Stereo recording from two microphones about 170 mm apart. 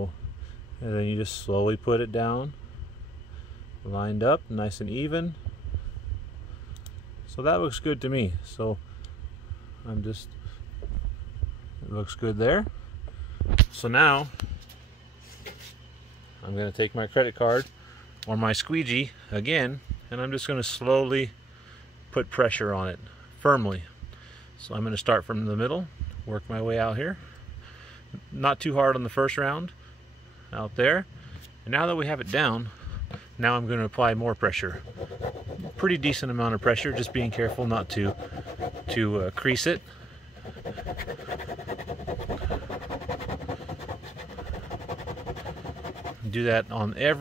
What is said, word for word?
And then you just slowly put it down, lined up, nice and even. So that looks good to me. So I'm just, it looks good there. So now I'm going to take my credit card or my squeegee again, and I'm just going to slowly put pressure on it firmly. So I'm going to start from the middle, work my way out here. Not too hard on the first round, out there. And now that we have it down, now I'm going to apply more pressure. Pretty decent amount of pressure, just being careful not to to uh, crease it. Do that on every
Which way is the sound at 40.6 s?
60° left (ahead or behind).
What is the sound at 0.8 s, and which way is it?
Speech, 30° left (ahead or behind).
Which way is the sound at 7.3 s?
30° left (ahead or behind).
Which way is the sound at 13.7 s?
35° left (ahead or behind).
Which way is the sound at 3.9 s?
25° left (ahead or behind).